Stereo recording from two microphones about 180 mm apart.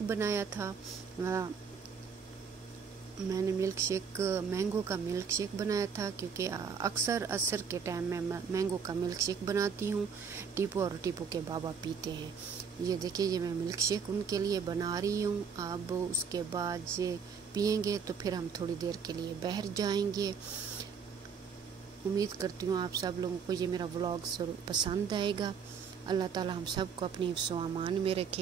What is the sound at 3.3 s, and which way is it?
Speech, 15° right (ahead or behind).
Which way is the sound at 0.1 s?
15° right (ahead or behind).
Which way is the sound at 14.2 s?
20° right (ahead or behind).